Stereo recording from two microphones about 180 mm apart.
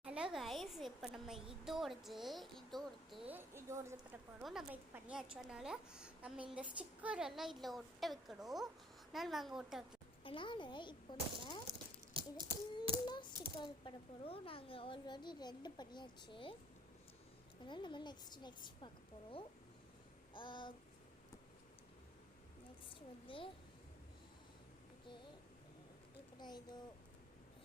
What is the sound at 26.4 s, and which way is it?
A woman's voice, 25° left (ahead or behind).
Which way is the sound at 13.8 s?
30° left (ahead or behind).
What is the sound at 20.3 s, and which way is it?
A woman's voice, 25° left (ahead or behind).